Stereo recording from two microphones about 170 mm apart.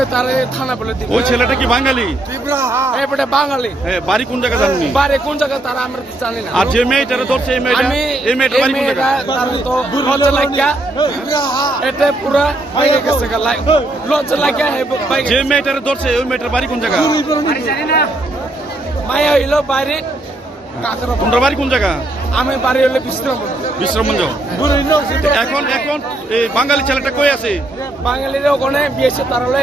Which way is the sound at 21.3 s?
5° left (ahead or behind).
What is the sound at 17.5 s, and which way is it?
Speech, 70° left (ahead or behind).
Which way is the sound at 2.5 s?
15° right (ahead or behind).